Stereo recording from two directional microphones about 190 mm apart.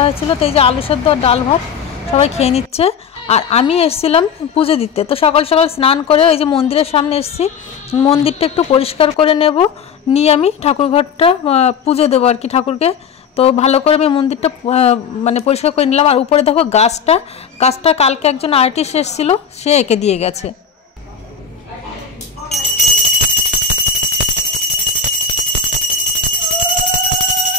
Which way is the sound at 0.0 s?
30° left (ahead or behind).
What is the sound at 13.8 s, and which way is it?
A man's voice, 30° left (ahead or behind).